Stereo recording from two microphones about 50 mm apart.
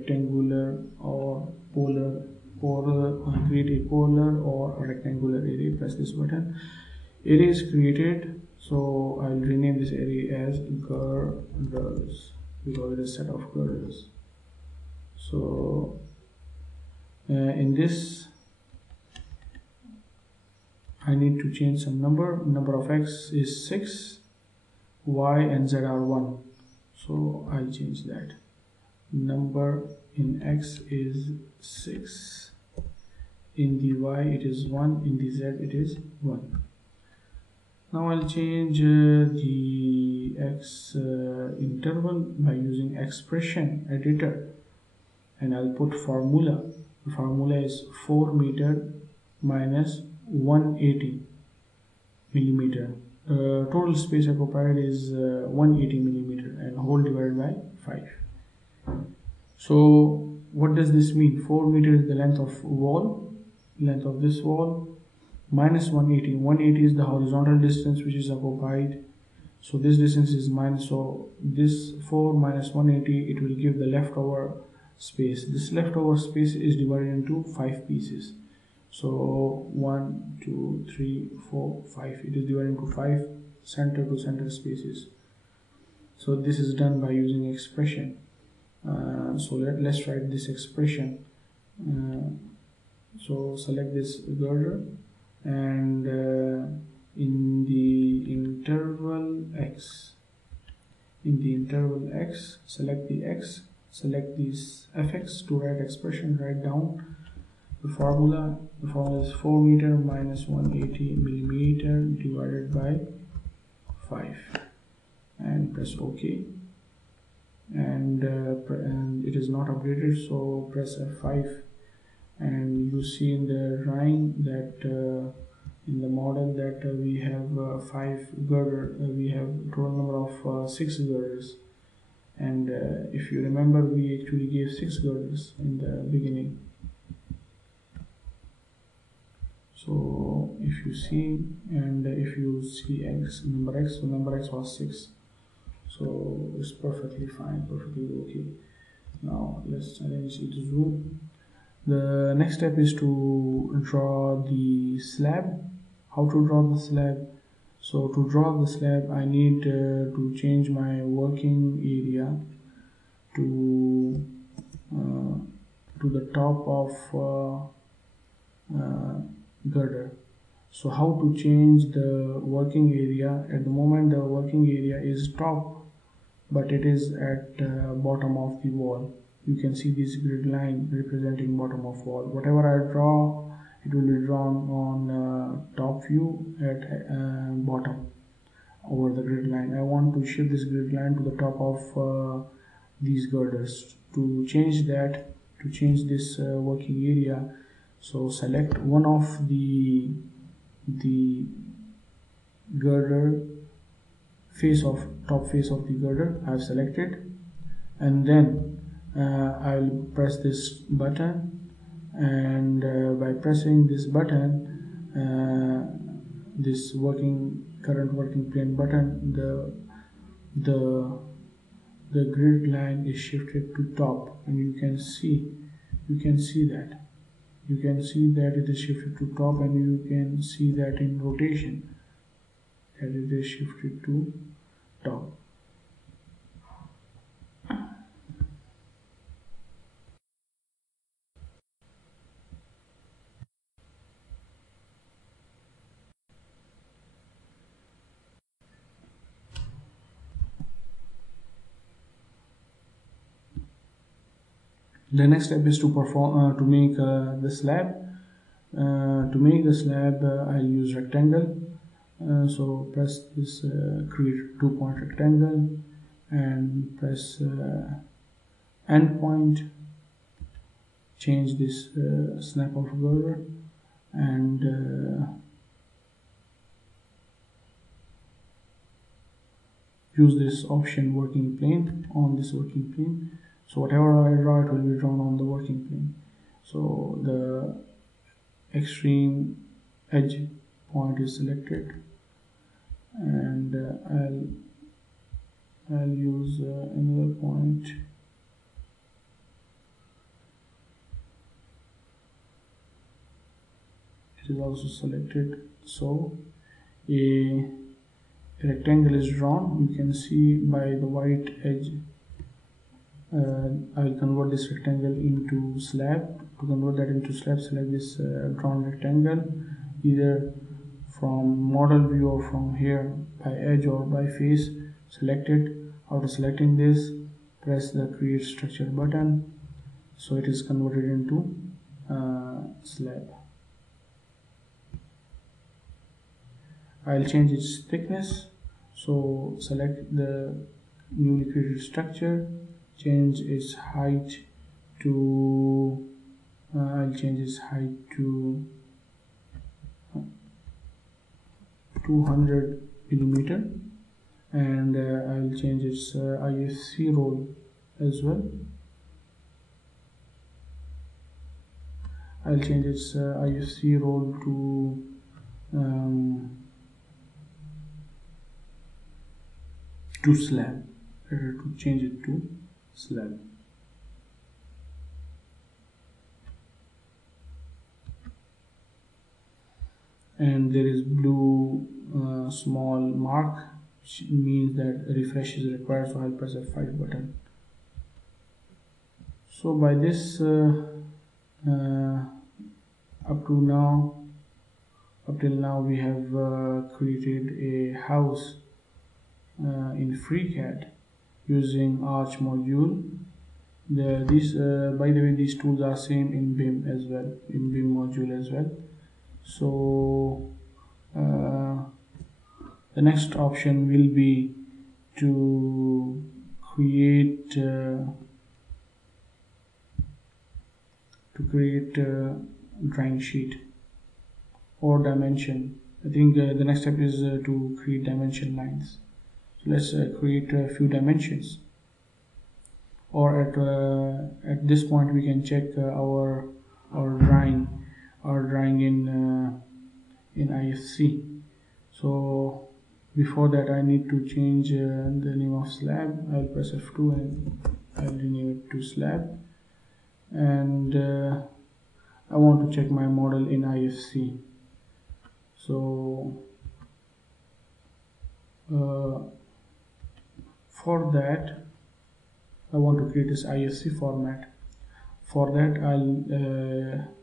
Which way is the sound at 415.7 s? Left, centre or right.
Centre.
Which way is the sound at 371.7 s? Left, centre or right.
Centre.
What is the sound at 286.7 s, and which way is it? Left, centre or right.
Speech, centre.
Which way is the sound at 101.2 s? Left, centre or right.
Centre.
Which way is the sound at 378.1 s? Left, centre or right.
Left.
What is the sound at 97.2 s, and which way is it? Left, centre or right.
Music, centre.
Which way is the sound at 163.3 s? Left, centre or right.
Centre.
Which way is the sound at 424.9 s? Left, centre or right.
Centre.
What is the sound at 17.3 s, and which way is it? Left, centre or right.
A man's voice, centre.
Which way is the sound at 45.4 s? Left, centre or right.
Centre.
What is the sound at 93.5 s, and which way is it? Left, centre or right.
Speech, centre.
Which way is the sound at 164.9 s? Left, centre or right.
Centre.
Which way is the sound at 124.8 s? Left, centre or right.
Centre.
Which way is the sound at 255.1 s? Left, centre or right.
Centre.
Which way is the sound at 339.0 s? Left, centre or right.
Centre.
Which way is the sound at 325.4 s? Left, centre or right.
Centre.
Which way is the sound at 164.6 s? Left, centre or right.
Left.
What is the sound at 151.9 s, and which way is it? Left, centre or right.
Speech, centre.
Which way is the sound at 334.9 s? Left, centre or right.
Left.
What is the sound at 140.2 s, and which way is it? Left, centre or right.
Speech, centre.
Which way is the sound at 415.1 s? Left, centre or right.
Centre.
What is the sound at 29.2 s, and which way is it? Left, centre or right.
Mantra, centre.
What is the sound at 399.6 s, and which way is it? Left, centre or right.
Speech, centre.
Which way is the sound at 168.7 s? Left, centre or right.
Centre.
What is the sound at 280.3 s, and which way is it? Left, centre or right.
Speech, centre.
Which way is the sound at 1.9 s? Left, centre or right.
Centre.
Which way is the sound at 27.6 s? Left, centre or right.
Centre.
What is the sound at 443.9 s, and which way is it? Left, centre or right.
Mantra, centre.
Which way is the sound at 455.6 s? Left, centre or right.
Centre.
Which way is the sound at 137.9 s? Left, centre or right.
Centre.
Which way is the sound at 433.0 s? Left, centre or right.
Centre.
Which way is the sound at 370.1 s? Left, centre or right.
Centre.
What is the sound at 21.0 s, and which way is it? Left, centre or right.
A man's voice, centre.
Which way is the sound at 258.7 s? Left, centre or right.
Centre.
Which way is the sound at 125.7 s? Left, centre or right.
Left.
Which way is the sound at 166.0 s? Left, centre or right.
Left.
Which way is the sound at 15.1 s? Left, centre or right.
Centre.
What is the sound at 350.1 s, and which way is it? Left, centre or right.
Music, left.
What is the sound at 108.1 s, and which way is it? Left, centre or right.
Music, centre.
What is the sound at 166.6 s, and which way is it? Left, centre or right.
A man's voice, centre.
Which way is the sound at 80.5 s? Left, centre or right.
Centre.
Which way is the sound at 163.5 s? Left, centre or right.
Centre.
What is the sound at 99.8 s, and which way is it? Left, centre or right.
Speech, centre.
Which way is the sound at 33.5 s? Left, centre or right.
Centre.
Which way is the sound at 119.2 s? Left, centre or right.
Centre.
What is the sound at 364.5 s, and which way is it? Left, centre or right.
Speech, centre.